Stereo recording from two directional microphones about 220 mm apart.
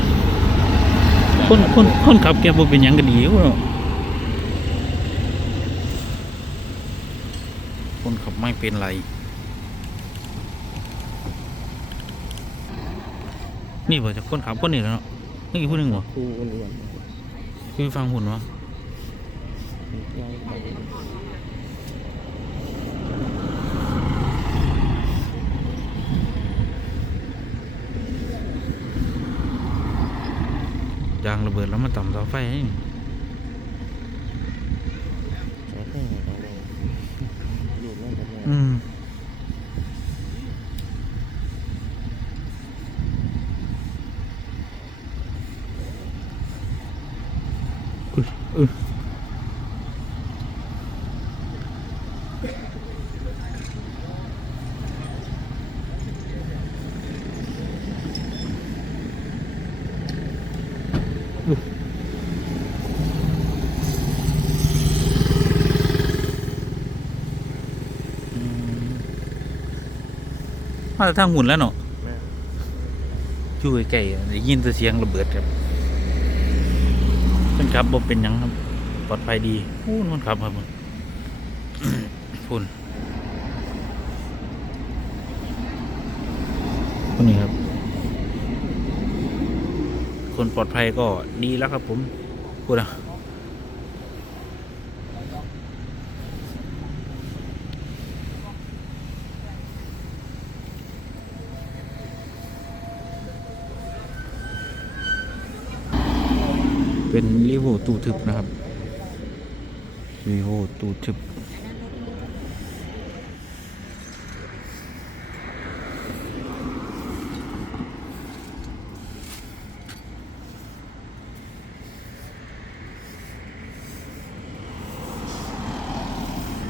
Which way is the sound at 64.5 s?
30° right (ahead or behind).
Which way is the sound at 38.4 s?
15° left (ahead or behind).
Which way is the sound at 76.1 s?
45° right (ahead or behind).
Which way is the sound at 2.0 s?
Centre (ahead or behind).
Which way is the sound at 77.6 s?
5° left (ahead or behind).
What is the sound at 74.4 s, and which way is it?
Speech, 5° right (ahead or behind).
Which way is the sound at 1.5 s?
20° left (ahead or behind).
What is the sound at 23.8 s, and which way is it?
Vehicle, 10° right (ahead or behind).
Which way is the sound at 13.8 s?
5° left (ahead or behind).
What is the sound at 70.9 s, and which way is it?
Speech, 10° left (ahead or behind).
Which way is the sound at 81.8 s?
Centre (ahead or behind).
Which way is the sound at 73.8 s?
20° left (ahead or behind).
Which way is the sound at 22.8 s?
25° right (ahead or behind).